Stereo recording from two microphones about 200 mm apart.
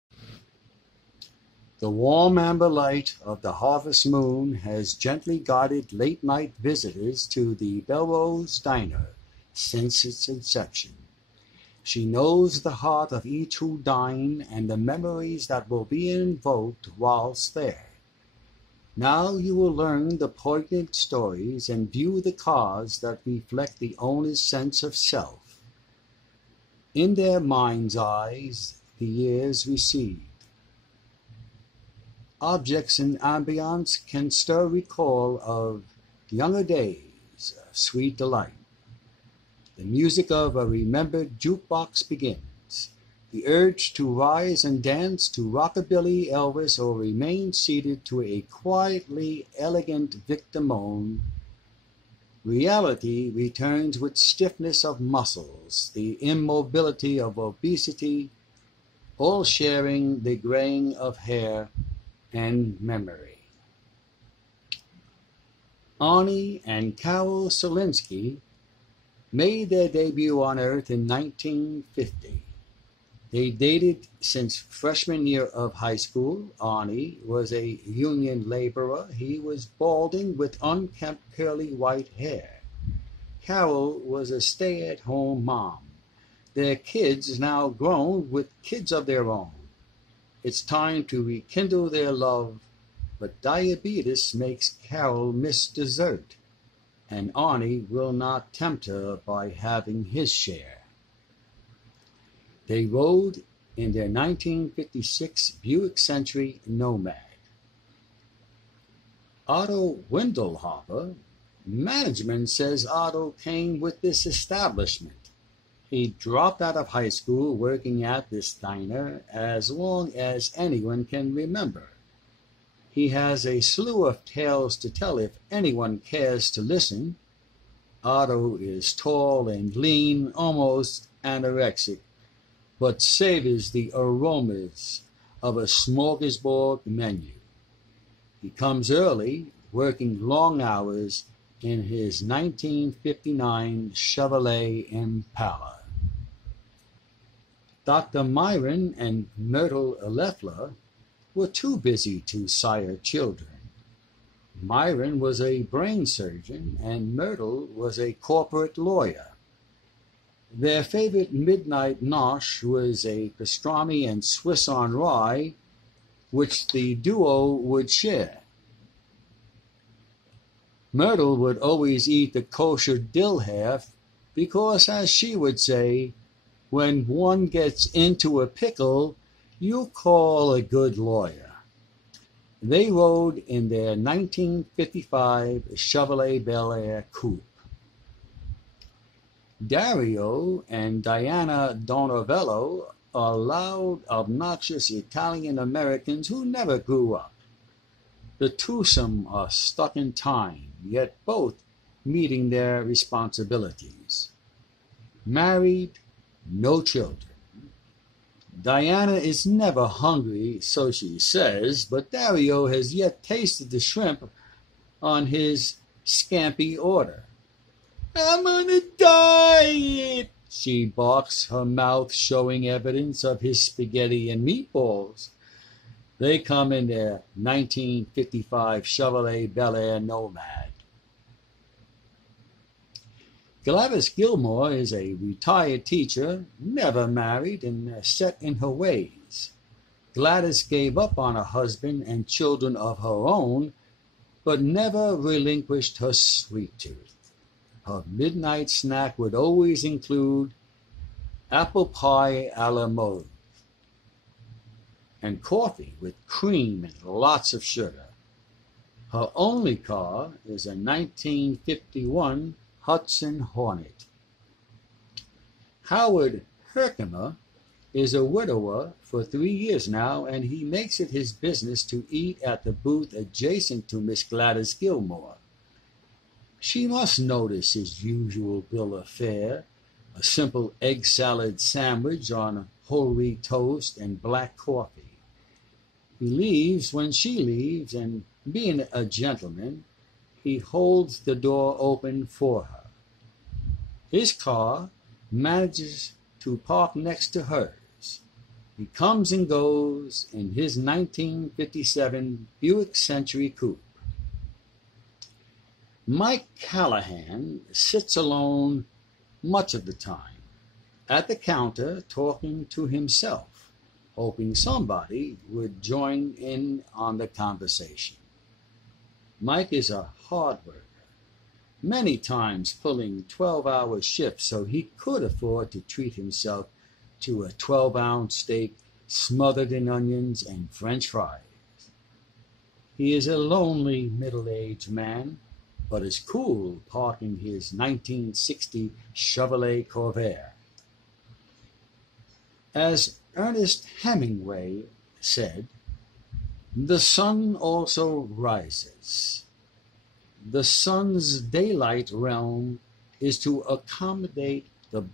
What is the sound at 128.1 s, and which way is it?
Speech, 20° left (ahead or behind).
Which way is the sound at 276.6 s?
25° left (ahead or behind).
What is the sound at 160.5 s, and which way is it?
Speech, 25° left (ahead or behind).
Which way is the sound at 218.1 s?
20° left (ahead or behind).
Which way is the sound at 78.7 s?
30° left (ahead or behind).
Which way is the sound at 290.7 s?
30° left (ahead or behind).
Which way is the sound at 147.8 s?
25° left (ahead or behind).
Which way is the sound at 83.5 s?
20° left (ahead or behind).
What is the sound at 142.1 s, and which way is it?
Speech, 20° left (ahead or behind).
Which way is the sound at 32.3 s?
20° left (ahead or behind).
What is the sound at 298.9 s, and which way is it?
Speech, 25° left (ahead or behind).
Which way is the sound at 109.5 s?
40° left (ahead or behind).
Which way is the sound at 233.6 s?
25° left (ahead or behind).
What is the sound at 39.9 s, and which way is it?
Speech, 20° left (ahead or behind).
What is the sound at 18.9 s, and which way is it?
Speech, 20° left (ahead or behind).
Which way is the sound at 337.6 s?
20° left (ahead or behind).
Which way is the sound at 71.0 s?
15° left (ahead or behind).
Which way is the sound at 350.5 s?
20° left (ahead or behind).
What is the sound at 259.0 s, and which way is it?
Speech, 20° left (ahead or behind).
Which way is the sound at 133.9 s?
35° left (ahead or behind).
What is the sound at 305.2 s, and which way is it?
Clicking, 15° left (ahead or behind).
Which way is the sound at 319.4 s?
25° left (ahead or behind).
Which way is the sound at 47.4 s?
20° left (ahead or behind).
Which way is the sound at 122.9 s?
20° left (ahead or behind).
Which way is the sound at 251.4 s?
25° left (ahead or behind).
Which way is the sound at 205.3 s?
25° left (ahead or behind).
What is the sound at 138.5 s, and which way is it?
Speech, 25° left (ahead or behind).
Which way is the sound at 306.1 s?
20° left (ahead or behind).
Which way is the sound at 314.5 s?
20° left (ahead or behind).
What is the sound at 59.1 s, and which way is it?
Speech, 20° left (ahead or behind).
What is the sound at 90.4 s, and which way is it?
Speech, 20° left (ahead or behind).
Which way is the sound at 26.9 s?
20° left (ahead or behind).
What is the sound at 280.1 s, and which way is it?
Speech, 20° left (ahead or behind).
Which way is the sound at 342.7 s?
25° left (ahead or behind).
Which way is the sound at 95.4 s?
20° left (ahead or behind).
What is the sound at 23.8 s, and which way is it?
Speech, 20° left (ahead or behind).